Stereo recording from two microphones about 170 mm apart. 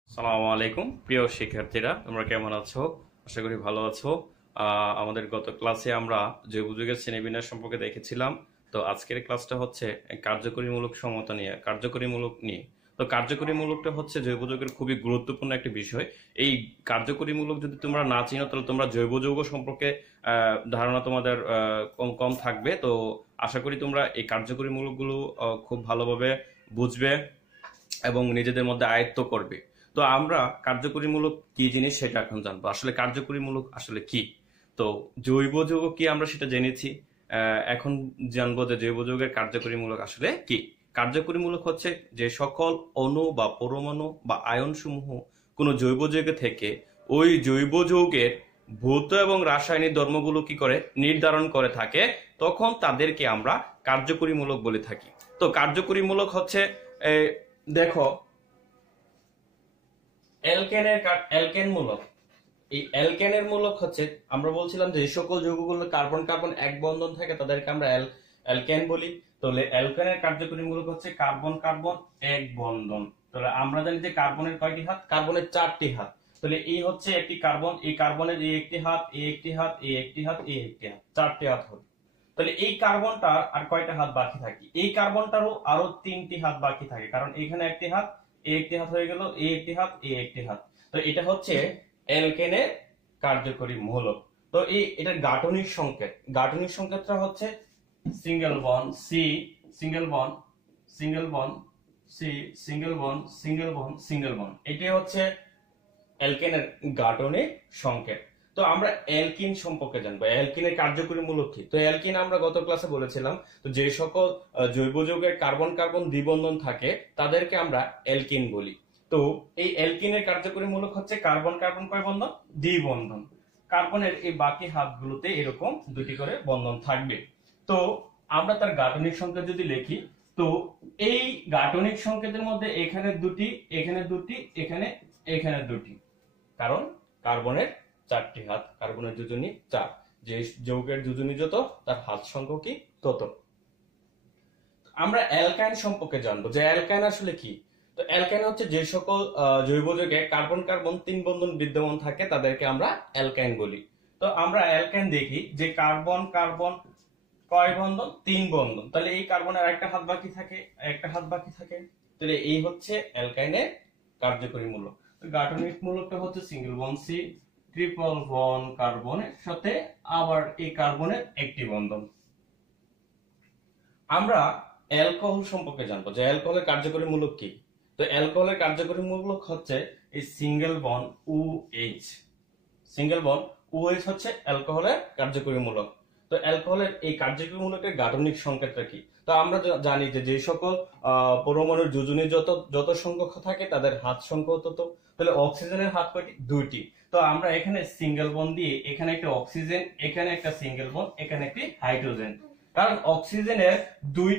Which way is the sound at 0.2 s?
10° left (ahead or behind).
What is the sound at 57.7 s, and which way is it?
Speech, 20° left (ahead or behind).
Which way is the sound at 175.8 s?
30° left (ahead or behind).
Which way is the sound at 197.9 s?
5° left (ahead or behind).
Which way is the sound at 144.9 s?
25° left (ahead or behind).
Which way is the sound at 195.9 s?
10° left (ahead or behind).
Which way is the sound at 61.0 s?
25° left (ahead or behind).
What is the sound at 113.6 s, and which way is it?
A man's voice, 25° left (ahead or behind).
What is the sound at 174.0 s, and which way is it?
A man's voice, 15° left (ahead or behind).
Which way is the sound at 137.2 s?
25° left (ahead or behind).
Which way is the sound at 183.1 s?
25° left (ahead or behind).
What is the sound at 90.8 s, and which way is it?
A man's voice, 25° left (ahead or behind).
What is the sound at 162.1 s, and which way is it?
Speech, 30° left (ahead or behind).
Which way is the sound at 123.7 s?
15° left (ahead or behind).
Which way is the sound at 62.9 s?
30° left (ahead or behind).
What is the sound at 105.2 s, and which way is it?
A man's voice, 25° left (ahead or behind).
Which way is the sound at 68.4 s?
25° left (ahead or behind).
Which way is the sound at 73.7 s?
15° left (ahead or behind).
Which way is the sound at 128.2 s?
20° left (ahead or behind).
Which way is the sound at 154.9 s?
15° left (ahead or behind).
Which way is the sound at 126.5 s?
25° left (ahead or behind).